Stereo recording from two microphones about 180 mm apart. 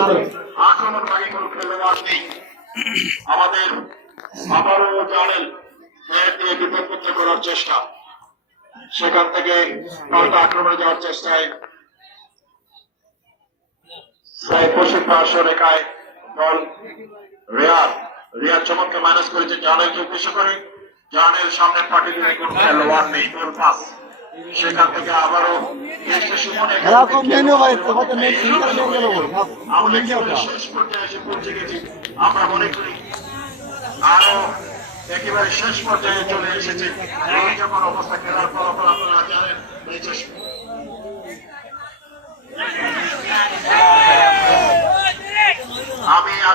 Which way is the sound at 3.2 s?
35° right (ahead or behind).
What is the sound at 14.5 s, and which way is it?
A man's voice, 25° right (ahead or behind).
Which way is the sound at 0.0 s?
30° right (ahead or behind).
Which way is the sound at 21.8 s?
10° right (ahead or behind).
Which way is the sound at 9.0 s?
35° right (ahead or behind).